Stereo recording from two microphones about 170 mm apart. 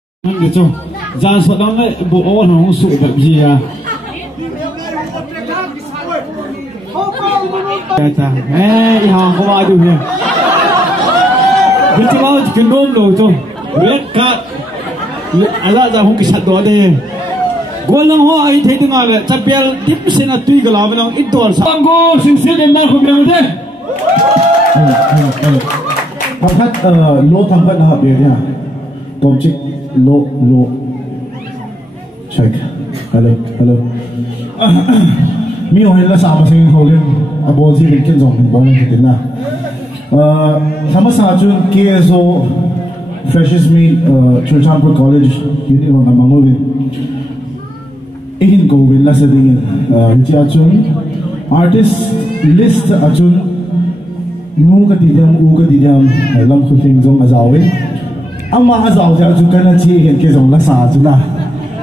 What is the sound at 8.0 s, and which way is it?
A man's voice, 15° right (ahead or behind).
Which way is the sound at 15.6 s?
25° right (ahead or behind).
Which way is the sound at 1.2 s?
35° left (ahead or behind).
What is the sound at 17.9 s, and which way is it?
A man's voice, 20° right (ahead or behind).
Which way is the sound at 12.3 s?
20° right (ahead or behind).